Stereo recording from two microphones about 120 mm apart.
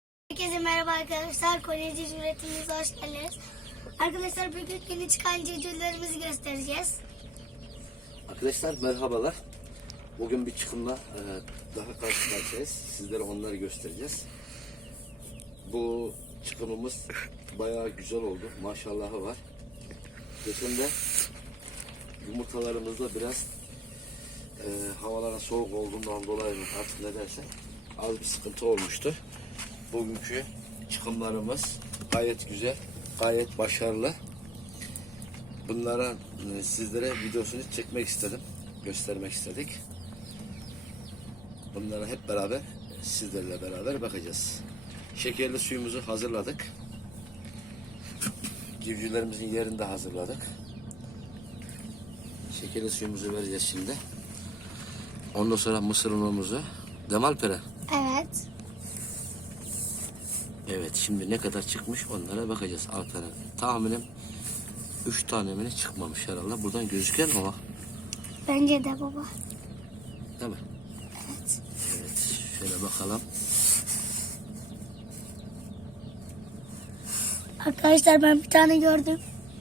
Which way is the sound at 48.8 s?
30° left (ahead or behind).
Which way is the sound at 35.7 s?
25° left (ahead or behind).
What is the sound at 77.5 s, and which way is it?
Speech, 40° right (ahead or behind).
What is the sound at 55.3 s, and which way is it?
Speech, 30° left (ahead or behind).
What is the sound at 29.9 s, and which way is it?
A man's voice, 35° left (ahead or behind).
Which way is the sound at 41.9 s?
25° left (ahead or behind).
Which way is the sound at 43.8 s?
25° left (ahead or behind).